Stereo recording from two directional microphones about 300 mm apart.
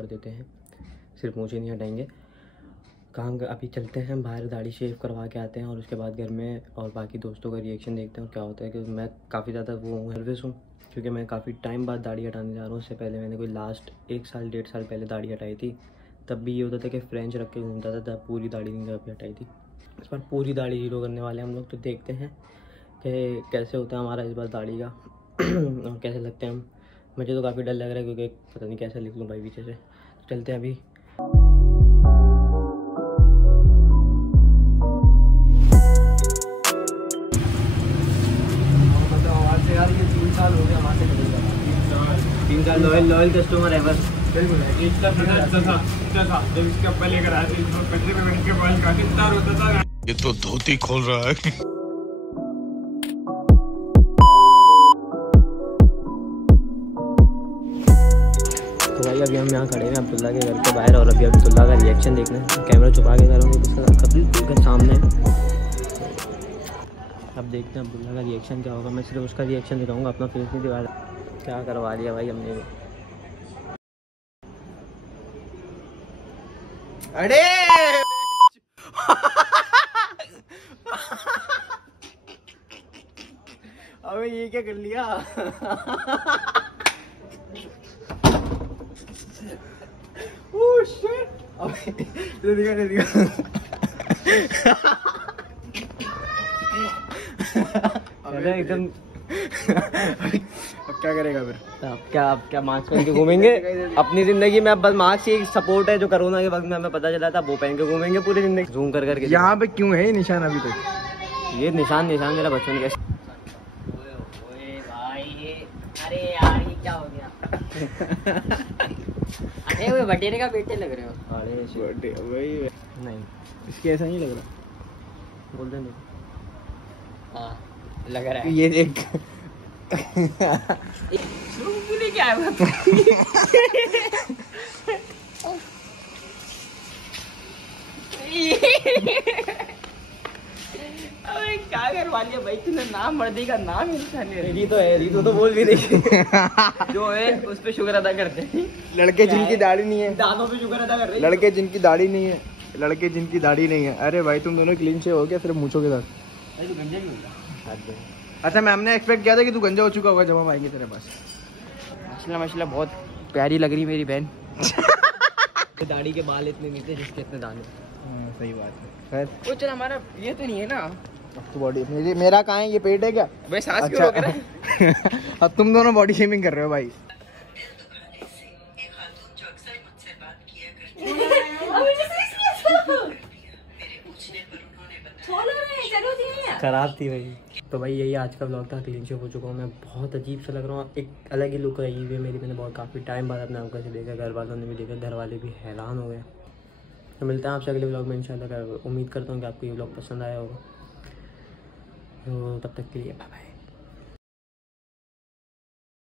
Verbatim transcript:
कर देते हैं, सिर्फ मूछें नहीं हटाएंगे। काम अभी चलते हैं बाहर, दाढ़ी शेव करवा के आते हैं और उसके बाद घर में और बाकी दोस्तों का रिएक्शन देखते हैं और क्या होता है। कि मैं काफ़ी ज़्यादा वो नर्वस हूँ क्योंकि मैं काफ़ी टाइम बाद दाढ़ी हटाने जा रहा हूँ। उससे पहले मैंने कोई लास्ट एक साल डेढ़ साल पहले दाढ़ी हटाई थी, तब भी ये होता था कि फ्रेंच रख के घूमता था, तब पूरी दाढ़ी नहीं कभी हटाई थी। इस बार पूरी दाढ़ी जीरो करने वाले हम लोग, तो देखते हैं कि कैसे होता है हमारा इस बार दाढ़ी का और कैसे लगते हैं हम। मुझे तो काफ़ी डर लग रहा है क्योंकि पता नहीं कैसे लिख लूँ भाई पीछे से। तो चलते हैं अभी। यार ये तीन साल हो गए हमारे से खरीदा, तीन साल तीन साल लॉयल लॉयल कस्टमर है बस। बिल्कुल है, इसका अच्छा था अच्छा था जब इसके अब्बा लेकर आए थे, इसमें कचरे में बैठ के बाल काफी तार होता था। ये तो धोती खोल रहा है। तो भाई अभी हम यहाँ खड़े हैं अब्दुल्ला के घर के बाहर और अभी अब्दुल्ला का रिएक्शन देखना है। कैमरा छुपा के करूँगी बिल्कुल सामने। अब देखते हैं अब्दुल्ला का रिएक्शन क्या होगा। मैं सिर्फ उसका रिएक्शन दिखाऊंगा, अपना फेस नहीं दिखा रहा। क्या करवा लिया भाई हमने भी। अरे अबे ये क्या कर लिया। ओह शिट, अबे दिखा दे दिखा। अरे एकदम अब क्या करेगा फिर? अब क्या अब क्या मास्क पहन के घूमेंगे अपनी जिंदगी में। अब बस मास्क ही सपोर्ट है जो कोरोना के वक्त में हमें पता चला था, वो पहन के घूमेंगे पूरी जिंदगी। जूम कर करके यहाँ पे क्यों है निशान अभी तक? ये निशान निशान मेरा बचपन का। ओए भाई ये अरे यार ये क्या हो गया? अरे वो बटेरे का बेटे लग रहे हो। अरे बटे वही नहीं, इसके ऐसा नहीं लग रहा। बोल दे नहीं। हाँ लग रहा है। ये देख क्या है अबे क्या करवा लिया भाई तूने? नाम मर्दी का नाम ही तो है, रीतो तो बोल भी नहीं। जो है उस पे शुक्र अदा करते हैं। लड़के जिनकी दाढ़ी नहीं है दांतों पे शुक्र अदा कर रहे हैं। लड़के जिनकी दाढ़ी नहीं है लड़के जिनकी दाढ़ी नहीं है अरे भाई तुम दोनों क्लीन शेव हो गया सिर्फ मूंछों के साथ। तो गंजा नहीं होगा। अच्छा मैं हमने एक्सपेक्ट किया था कि तू गंजा हो चुका होगा जब हम आएंगे तेरे पास। माशाल्लाह माशाल्लाह बहुत प्यारी लग रही मेरी बहन। दाढ़ी के बाल इतने नहीं थे जिसके इतने दाने। सही बात है। खैर वो चल हमारा ये तो नहीं है ना अब तो बॉडी मेरी मेरा कहाँ है? ये पेट है क्या? भाई सांस क्यों रोक रहा है? अब तुम दोनों बॉडी शेमिंग कर रहे हो भाई। खराब थी भाई। तो भाई यही आज का व्लॉग था। क्लीन शेव हो चुका हूँ मैं, बहुत अजीब सा लग रहा हूँ। एक अलग ही लुक आई हुई है मेरी। मैंने बहुत काफ़ी टाइम बाद अपने आपको से देखा, घर वालों ने भी देखा, घर वाले भी हैरान हो गए। तो मिलते हैं आपसे अगले व्लॉग में इंशाल्लाह। उम्मीद करता हूँ कि आपको ये व्लॉग पसंद आया होगा। तो तब तक के लिए बाय बाय।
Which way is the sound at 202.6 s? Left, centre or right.
Centre.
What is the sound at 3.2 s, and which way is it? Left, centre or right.
Speech, centre.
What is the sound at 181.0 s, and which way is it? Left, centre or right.
Chuckle, centre.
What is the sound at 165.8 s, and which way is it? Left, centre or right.
A man's voice, right.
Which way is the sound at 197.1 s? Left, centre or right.
Centre.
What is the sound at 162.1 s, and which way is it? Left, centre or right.
A man's voice, centre.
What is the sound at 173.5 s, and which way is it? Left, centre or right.
Speech, centre.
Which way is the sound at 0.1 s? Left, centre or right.
Centre.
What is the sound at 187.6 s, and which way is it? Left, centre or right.
A man's voice, centre.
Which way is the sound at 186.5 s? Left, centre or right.
Centre.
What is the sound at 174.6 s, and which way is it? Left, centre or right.
A man's voice, left.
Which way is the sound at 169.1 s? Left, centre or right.
Centre.